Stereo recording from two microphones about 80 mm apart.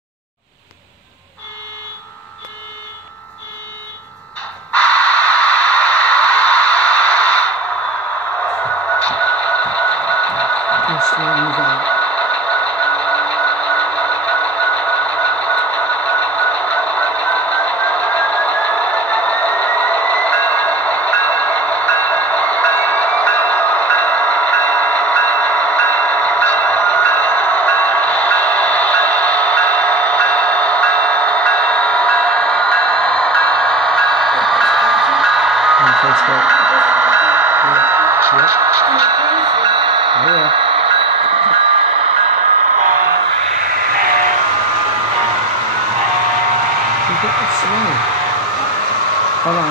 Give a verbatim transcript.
Hold on.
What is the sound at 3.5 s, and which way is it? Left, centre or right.
Smoke detector, left.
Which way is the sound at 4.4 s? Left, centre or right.
Left.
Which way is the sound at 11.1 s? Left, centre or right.
Centre.